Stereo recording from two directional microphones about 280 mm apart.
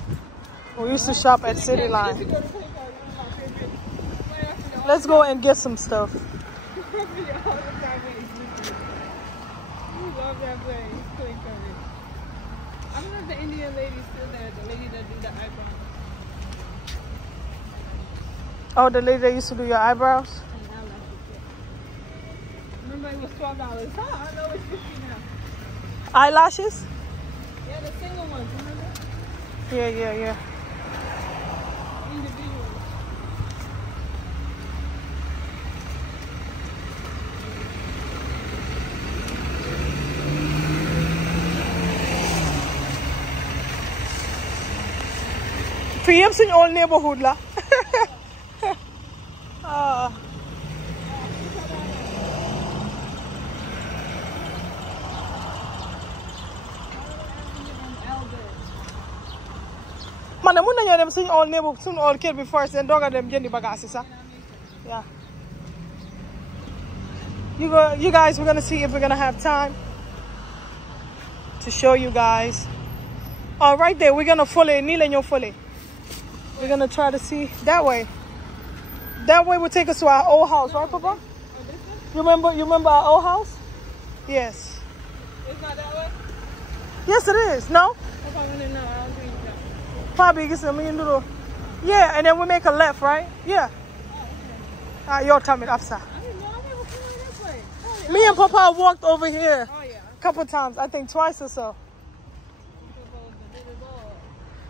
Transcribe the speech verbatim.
We used to shop at City Line. Let's go and get some stuff. We love that place. I don't know if the Indian lady's still there, the lady that do the eyebrows. Oh, the lady that used to do your eyebrows? And eyelashes, yeah. Remember it was twelve dollars. Huh? I know it's fifty now. Eyelashes? Yeah, the single ones, remember? Yeah, yeah, yeah. Individuals. P M in old neighborhood la. uh. Man, I'm gonna them sing all neighborhood, soon all kill me first, then dog them get the bagages, huh? Yeah. You go, you guys, we're gonna see if we're gonna have time to show you guys. Oh, right there, we're gonna follow Neil and your follow. We're gonna try to see that way. That way will take us to our old house, right, Papa? You remember? You remember our old house? Yes. It's not that way. Yes, it is. No. If I want to know, I don't think so. Probably get some little. Yeah, and then we make a left, right? Yeah. Oh, okay. Ah, uh, you're coming up, sir. I didn't know. I never came this way. Oh, yeah. Me and Papa walked over here. Oh yeah. A couple times, I think twice or so.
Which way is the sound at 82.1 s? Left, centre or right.
Centre.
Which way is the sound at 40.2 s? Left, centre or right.
Left.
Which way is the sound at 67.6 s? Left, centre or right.
Centre.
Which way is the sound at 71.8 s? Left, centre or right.
Centre.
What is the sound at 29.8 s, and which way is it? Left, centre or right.
Speech, centre.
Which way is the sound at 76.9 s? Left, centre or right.
Centre.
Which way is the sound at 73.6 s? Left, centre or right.
Centre.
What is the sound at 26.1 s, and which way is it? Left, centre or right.
Speech, centre.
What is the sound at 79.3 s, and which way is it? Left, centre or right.
Speech, centre.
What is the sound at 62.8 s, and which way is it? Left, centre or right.
Speech, centre.